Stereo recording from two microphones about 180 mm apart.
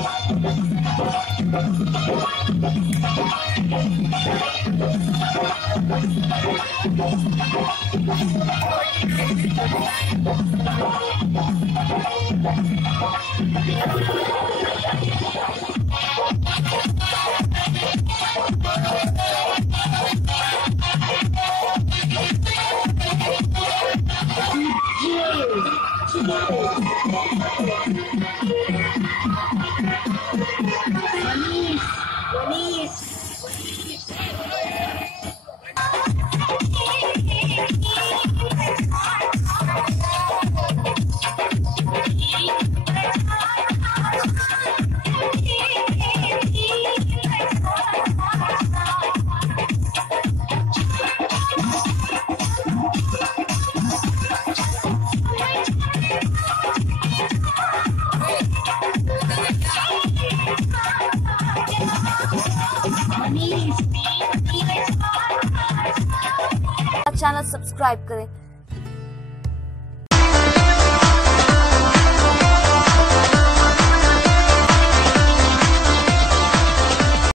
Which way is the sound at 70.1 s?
Centre (ahead or behind).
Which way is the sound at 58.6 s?
35° left (ahead or behind).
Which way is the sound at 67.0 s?
Centre (ahead or behind).